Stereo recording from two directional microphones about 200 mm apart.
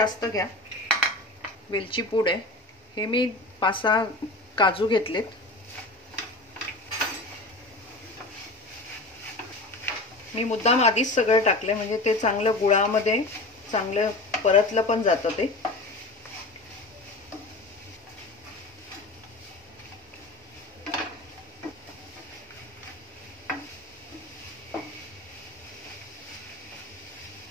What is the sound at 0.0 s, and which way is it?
Dishes, 20° left (ahead or behind).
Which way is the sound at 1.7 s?
25° left (ahead or behind).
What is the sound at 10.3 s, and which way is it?
Speech, 35° left (ahead or behind).